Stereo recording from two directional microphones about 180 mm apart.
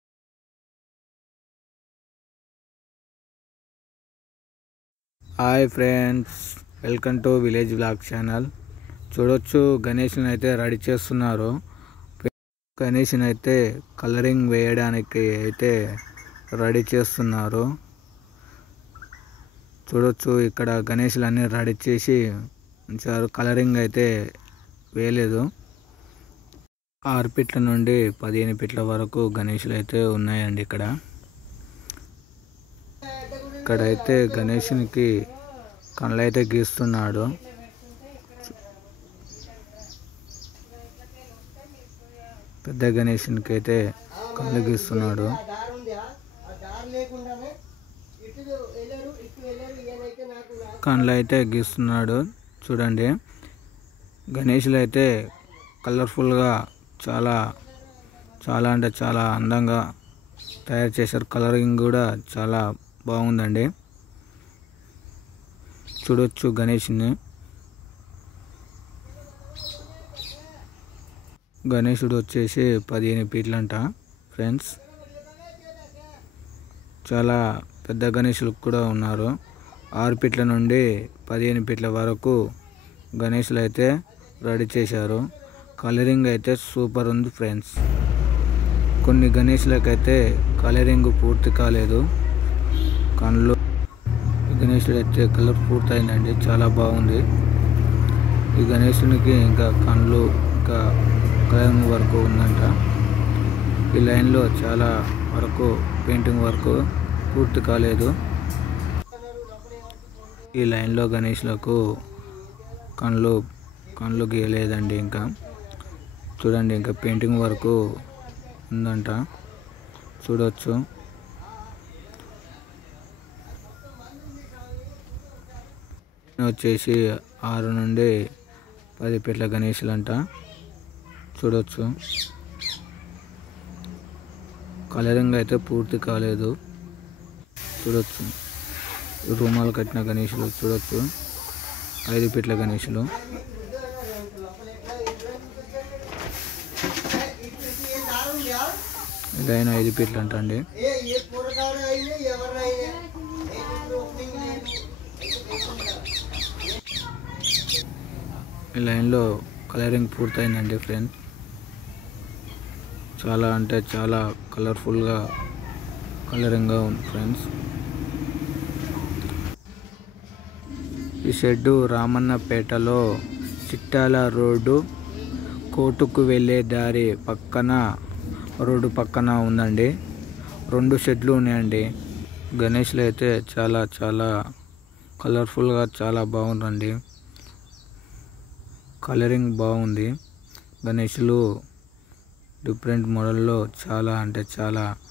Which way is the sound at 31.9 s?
10° left (ahead or behind).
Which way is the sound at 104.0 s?
10° left (ahead or behind).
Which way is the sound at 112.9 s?
10° left (ahead or behind).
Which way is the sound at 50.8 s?
15° left (ahead or behind).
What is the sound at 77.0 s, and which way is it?
Speech, 15° left (ahead or behind).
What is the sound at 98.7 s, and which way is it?
Speech, 10° left (ahead or behind).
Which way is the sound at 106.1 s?
10° left (ahead or behind).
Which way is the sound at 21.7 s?
10° left (ahead or behind).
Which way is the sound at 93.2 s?
10° left (ahead or behind).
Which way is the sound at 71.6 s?
15° left (ahead or behind).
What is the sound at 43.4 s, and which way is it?
Speech, 10° left (ahead or behind).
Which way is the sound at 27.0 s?
20° left (ahead or behind).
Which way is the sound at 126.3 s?
10° left (ahead or behind).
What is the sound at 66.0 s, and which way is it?
Speech, 15° left (ahead or behind).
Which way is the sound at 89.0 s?
10° left (ahead or behind).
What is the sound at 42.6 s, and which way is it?
Speech, 10° left (ahead or behind).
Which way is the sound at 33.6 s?
10° left (ahead or behind).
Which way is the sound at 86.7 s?
10° left (ahead or behind).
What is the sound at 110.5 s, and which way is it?
Speech, 15° left (ahead or behind).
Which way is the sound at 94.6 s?
10° left (ahead or behind).